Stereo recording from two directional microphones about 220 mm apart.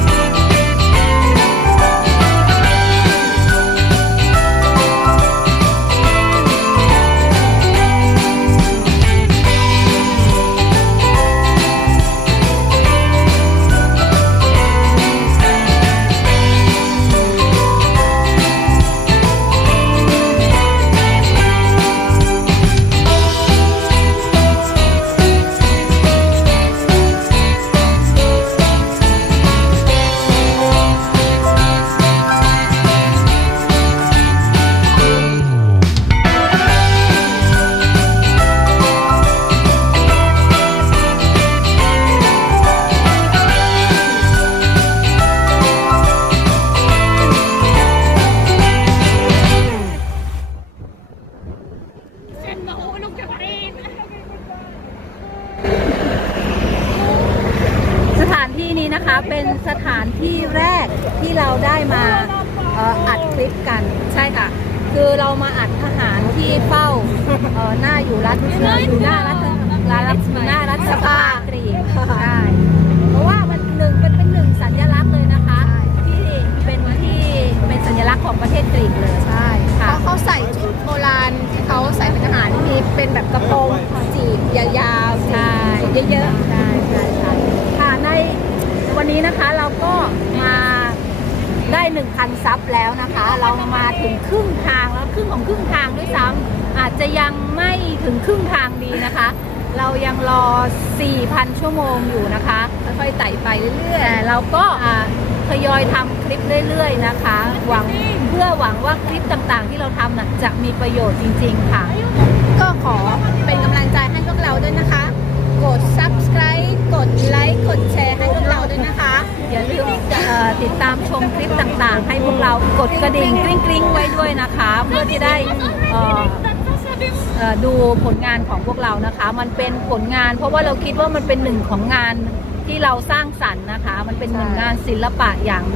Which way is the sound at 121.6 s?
5° right (ahead or behind).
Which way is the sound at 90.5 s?
10° right (ahead or behind).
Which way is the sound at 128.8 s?
10° right (ahead or behind).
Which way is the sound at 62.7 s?
10° right (ahead or behind).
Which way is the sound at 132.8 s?
5° right (ahead or behind).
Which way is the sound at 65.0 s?
15° right (ahead or behind).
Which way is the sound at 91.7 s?
10° right (ahead or behind).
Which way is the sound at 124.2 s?
5° right (ahead or behind).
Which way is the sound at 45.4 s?
Centre (ahead or behind).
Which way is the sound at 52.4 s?
50° left (ahead or behind).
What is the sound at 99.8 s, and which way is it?
Speech, 5° right (ahead or behind).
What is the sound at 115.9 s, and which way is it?
Vehicle, 15° left (ahead or behind).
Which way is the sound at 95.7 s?
5° right (ahead or behind).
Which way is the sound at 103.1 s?
20° left (ahead or behind).